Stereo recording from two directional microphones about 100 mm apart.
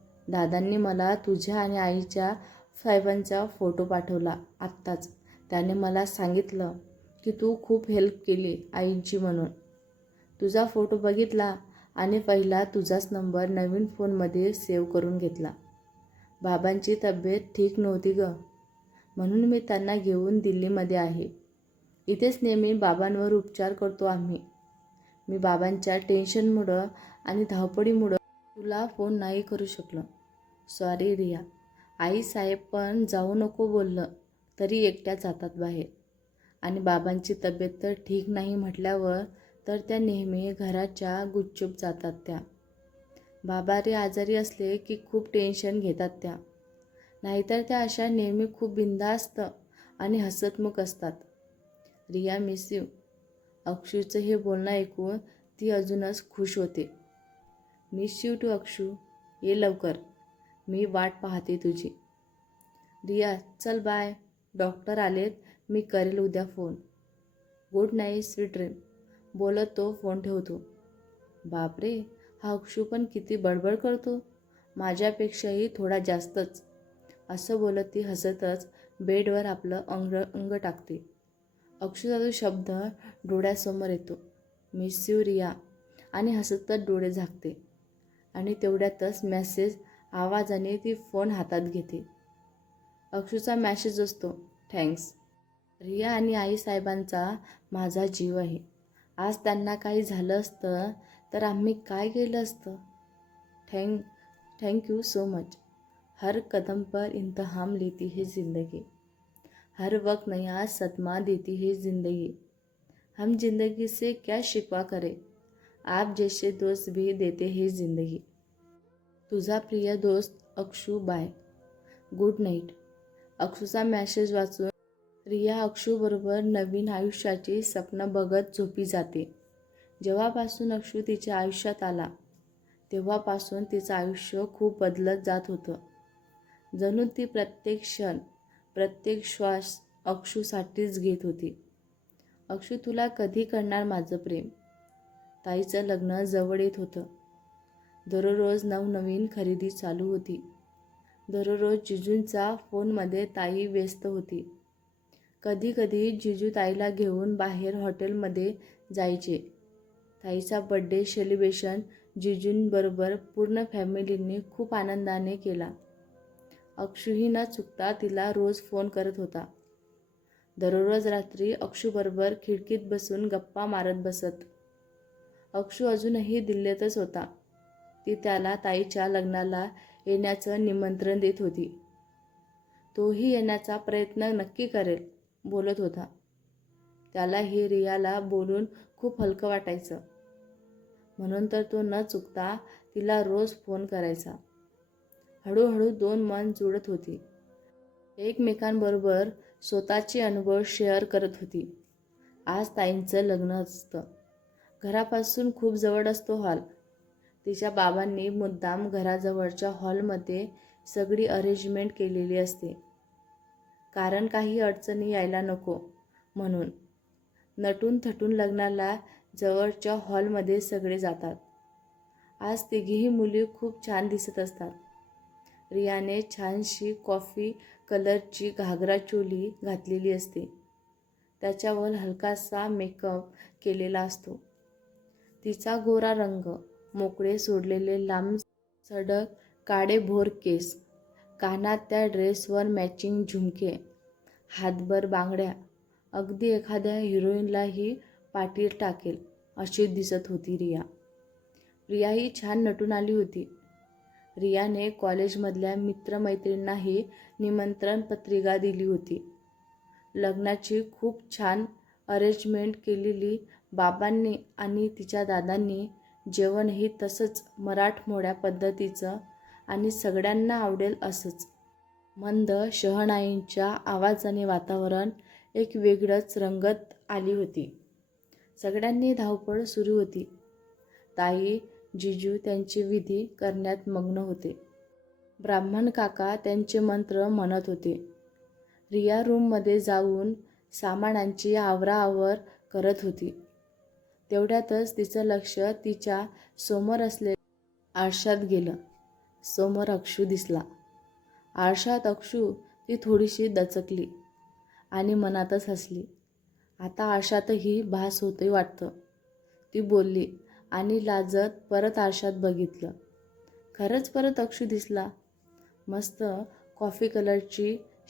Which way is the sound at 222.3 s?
35° left (ahead or behind).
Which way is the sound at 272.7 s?
30° left (ahead or behind).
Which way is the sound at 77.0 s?
35° left (ahead or behind).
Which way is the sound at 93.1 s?
30° left (ahead or behind).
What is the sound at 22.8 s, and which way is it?
A woman's voice, 30° left (ahead or behind).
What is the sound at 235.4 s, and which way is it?
A woman's voice, 25° left (ahead or behind).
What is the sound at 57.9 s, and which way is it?
Speech, 30° left (ahead or behind).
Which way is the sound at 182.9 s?
35° left (ahead or behind).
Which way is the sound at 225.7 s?
30° left (ahead or behind).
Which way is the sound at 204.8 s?
30° left (ahead or behind).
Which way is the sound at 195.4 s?
35° left (ahead or behind).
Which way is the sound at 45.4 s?
30° left (ahead or behind).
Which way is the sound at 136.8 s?
35° left (ahead or behind).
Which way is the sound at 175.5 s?
30° left (ahead or behind).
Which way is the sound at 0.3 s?
35° left (ahead or behind).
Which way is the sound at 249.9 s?
35° left (ahead or behind).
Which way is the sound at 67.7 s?
35° left (ahead or behind).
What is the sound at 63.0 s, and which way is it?
Speech, 35° left (ahead or behind).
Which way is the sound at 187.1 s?
35° left (ahead or behind).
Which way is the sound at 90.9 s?
30° left (ahead or behind).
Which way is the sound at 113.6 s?
30° left (ahead or behind).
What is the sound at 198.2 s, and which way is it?
Speech, 35° left (ahead or behind).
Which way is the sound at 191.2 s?
30° left (ahead or behind).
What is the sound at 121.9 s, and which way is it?
Music, 30° left (ahead or behind).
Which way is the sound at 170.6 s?
30° left (ahead or behind).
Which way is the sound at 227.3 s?
30° left (ahead or behind).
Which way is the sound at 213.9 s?
30° left (ahead or behind).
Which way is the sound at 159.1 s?
35° left (ahead or behind).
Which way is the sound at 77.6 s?
35° left (ahead or behind).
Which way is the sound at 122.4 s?
30° left (ahead or behind).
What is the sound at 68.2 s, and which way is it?
Speech, 30° left (ahead or behind).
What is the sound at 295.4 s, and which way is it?
A woman's voice, 35° left (ahead or behind).